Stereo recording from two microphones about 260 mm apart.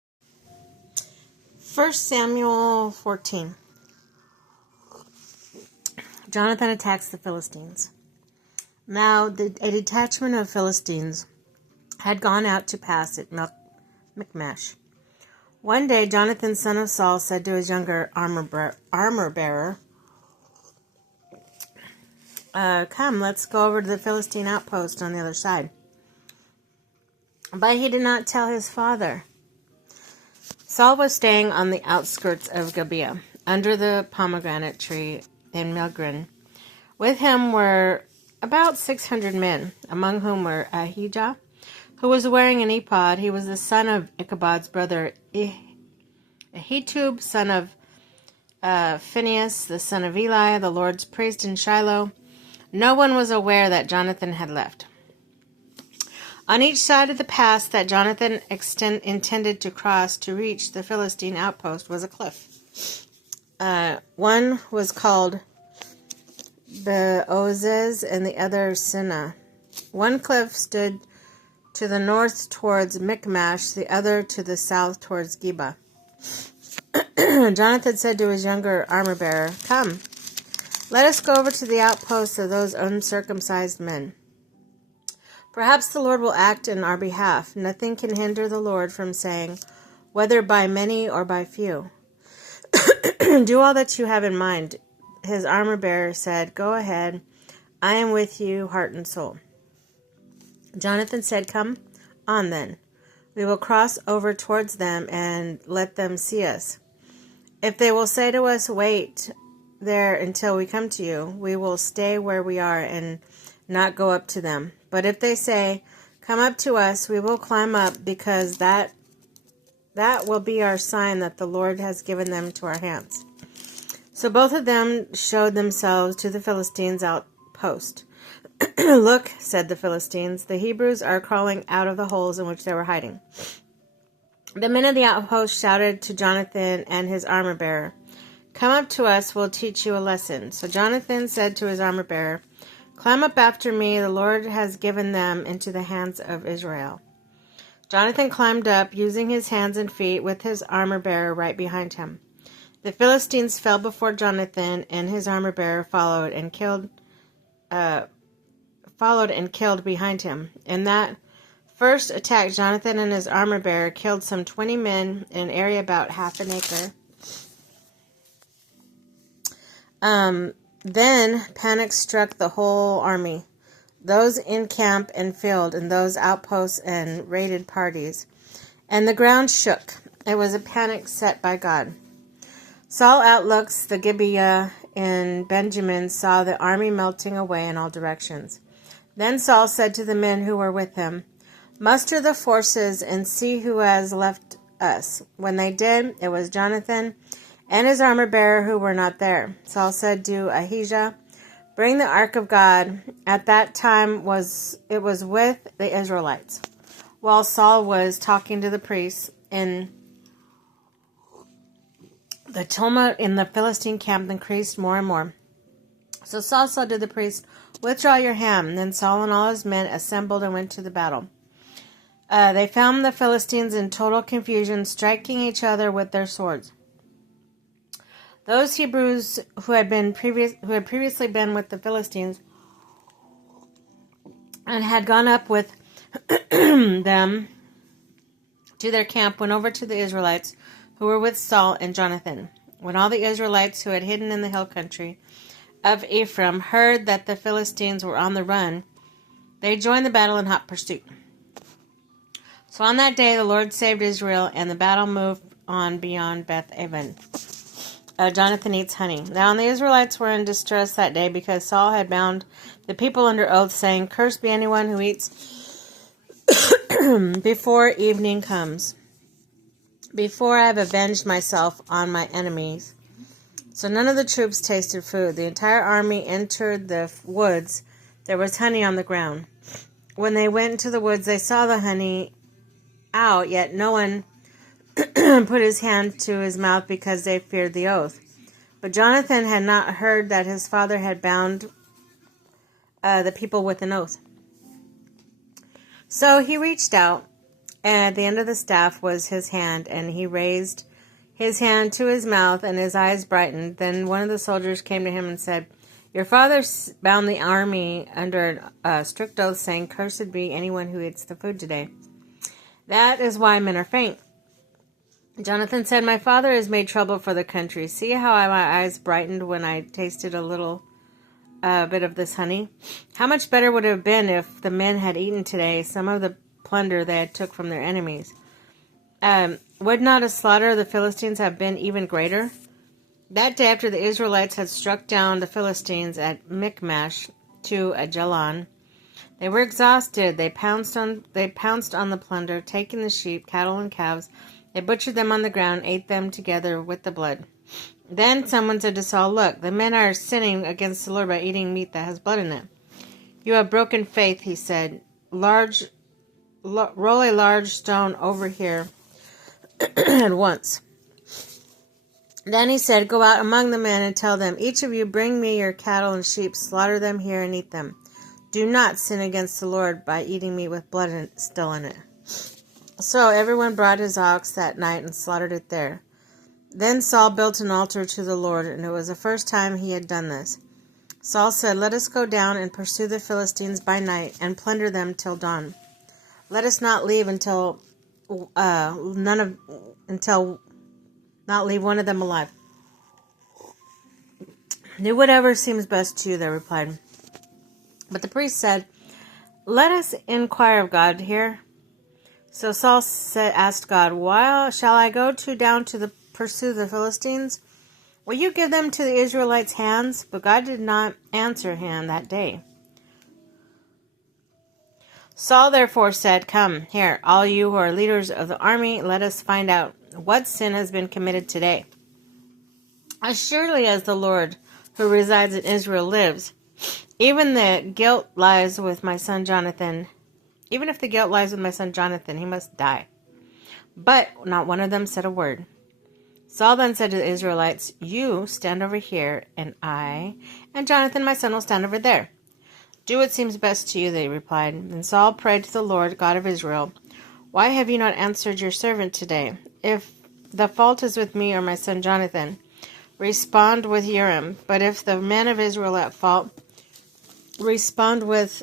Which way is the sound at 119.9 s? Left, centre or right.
Centre.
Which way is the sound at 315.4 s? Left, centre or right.
Centre.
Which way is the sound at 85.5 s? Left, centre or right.
Centre.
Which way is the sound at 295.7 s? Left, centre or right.
Centre.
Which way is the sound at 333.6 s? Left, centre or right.
Centre.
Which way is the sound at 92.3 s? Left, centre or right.
Centre.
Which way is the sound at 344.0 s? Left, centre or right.
Centre.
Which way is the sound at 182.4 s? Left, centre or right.
Centre.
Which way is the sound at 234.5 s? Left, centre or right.
Centre.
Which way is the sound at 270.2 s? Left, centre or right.
Centre.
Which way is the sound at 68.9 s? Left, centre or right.
Centre.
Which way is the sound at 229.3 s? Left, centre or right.
Centre.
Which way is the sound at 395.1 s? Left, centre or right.
Centre.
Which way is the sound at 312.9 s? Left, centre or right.
Centre.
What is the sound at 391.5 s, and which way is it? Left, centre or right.
A woman's voice, centre.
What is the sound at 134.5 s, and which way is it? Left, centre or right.
Speech, centre.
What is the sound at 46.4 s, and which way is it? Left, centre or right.
A woman's voice, centre.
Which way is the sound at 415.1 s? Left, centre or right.
Centre.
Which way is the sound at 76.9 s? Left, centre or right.
Centre.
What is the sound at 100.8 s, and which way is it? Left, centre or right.
A woman's voice, centre.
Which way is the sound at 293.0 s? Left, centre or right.
Centre.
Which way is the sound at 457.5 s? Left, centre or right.
Centre.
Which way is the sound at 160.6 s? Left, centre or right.
Centre.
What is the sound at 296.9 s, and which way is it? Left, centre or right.
Speech, centre.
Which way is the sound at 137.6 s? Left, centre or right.
Centre.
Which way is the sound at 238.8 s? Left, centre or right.
Centre.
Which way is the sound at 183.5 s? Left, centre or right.
Centre.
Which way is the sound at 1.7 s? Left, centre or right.
Right.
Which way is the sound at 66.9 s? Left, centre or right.
Centre.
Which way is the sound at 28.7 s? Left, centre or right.
Right.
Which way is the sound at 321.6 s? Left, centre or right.
Centre.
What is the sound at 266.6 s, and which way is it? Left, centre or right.
Speech, centre.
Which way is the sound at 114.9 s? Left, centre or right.
Centre.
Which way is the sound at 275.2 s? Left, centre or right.
Centre.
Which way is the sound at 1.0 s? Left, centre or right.
Right.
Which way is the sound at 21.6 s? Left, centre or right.
Centre.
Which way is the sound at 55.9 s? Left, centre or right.
Centre.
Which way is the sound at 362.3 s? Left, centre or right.
Centre.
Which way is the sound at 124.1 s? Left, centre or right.
Centre.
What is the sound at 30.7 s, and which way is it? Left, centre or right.
A woman's voice, centre.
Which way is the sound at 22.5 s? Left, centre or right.
Centre.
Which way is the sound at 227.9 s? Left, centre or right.
Centre.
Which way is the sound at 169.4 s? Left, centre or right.
Centre.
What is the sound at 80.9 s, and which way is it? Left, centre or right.
A woman's voice, centre.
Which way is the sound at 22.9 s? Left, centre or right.
Centre.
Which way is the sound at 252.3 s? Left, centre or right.
Centre.